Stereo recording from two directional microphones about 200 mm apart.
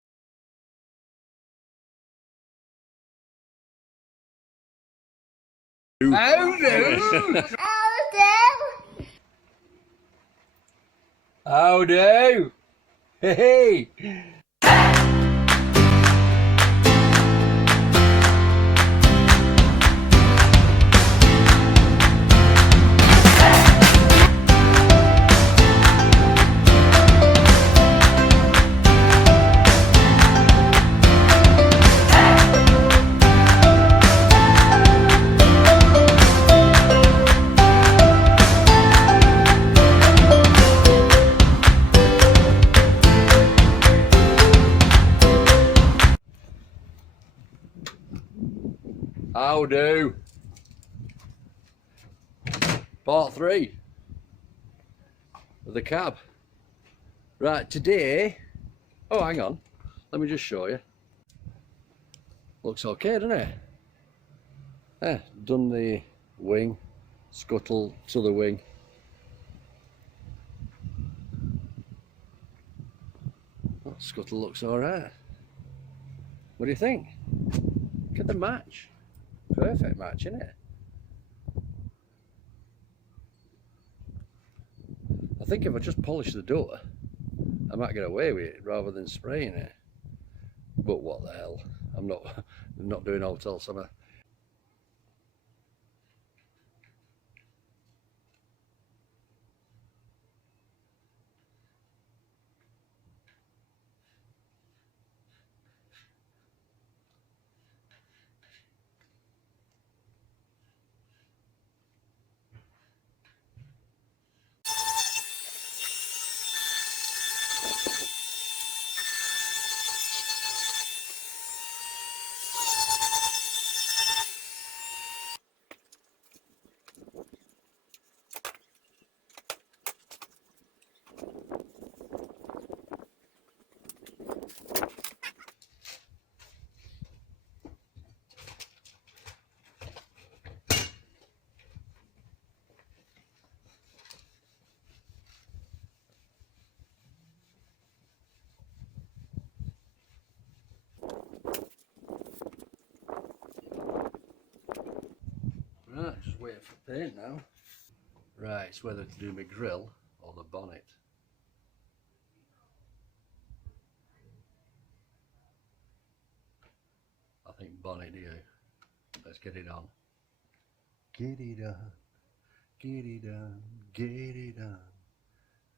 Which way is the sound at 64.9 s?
20° right (ahead or behind).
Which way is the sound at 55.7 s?
Centre (ahead or behind).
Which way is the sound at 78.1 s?
20° right (ahead or behind).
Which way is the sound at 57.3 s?
5° left (ahead or behind).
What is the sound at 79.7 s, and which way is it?
Speech, centre (ahead or behind).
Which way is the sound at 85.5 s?
15° right (ahead or behind).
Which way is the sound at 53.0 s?
5° left (ahead or behind).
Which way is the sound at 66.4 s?
20° right (ahead or behind).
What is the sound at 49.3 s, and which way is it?
Speech, 10° left (ahead or behind).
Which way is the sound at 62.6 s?
25° right (ahead or behind).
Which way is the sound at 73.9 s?
45° right (ahead or behind).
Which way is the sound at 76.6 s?
40° right (ahead or behind).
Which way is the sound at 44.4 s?
Centre (ahead or behind).